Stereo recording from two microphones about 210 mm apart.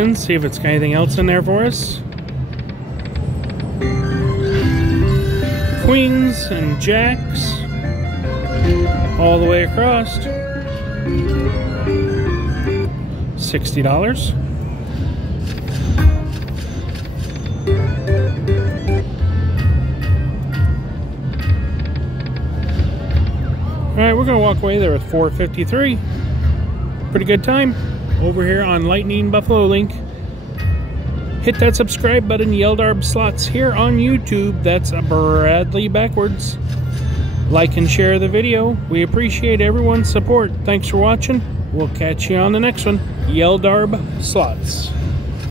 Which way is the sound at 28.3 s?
45° right (ahead or behind).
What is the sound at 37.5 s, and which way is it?
Speech, 30° right (ahead or behind).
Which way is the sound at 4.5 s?
Centre (ahead or behind).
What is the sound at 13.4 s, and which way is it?
Speech, 35° right (ahead or behind).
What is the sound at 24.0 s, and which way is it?
Speech, 30° right (ahead or behind).